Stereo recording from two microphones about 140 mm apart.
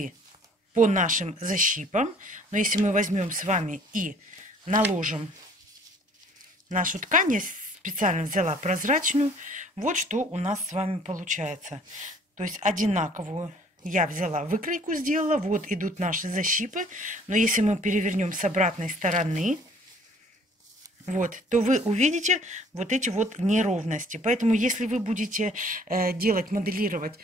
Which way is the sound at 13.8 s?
70° right (ahead or behind).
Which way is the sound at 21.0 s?
65° right (ahead or behind).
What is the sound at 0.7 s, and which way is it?
A woman's voice, 70° right (ahead or behind).